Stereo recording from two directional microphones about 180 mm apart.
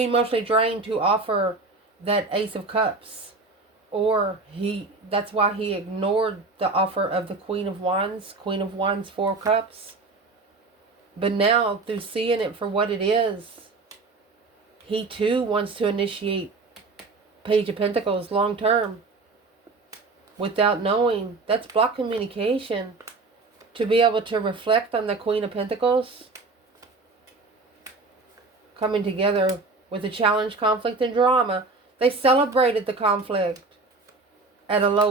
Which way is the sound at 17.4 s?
25° right (ahead or behind).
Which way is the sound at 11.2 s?
30° right (ahead or behind).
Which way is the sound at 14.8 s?
30° right (ahead or behind).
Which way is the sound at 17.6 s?
30° right (ahead or behind).